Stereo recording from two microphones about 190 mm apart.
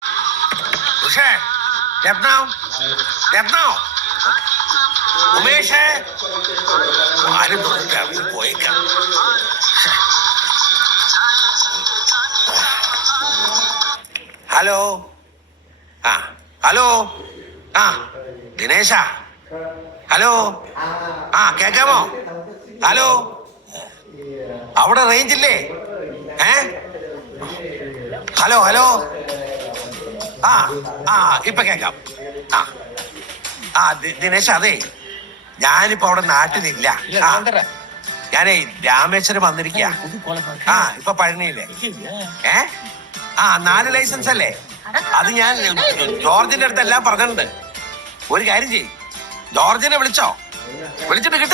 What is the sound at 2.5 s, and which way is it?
Speech, 40° right (ahead or behind).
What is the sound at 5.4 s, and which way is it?
Speech, 20° right (ahead or behind).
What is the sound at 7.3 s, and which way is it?
Speech, 20° right (ahead or behind).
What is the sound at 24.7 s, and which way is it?
A woman's voice, 20° right (ahead or behind).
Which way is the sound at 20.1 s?
20° right (ahead or behind).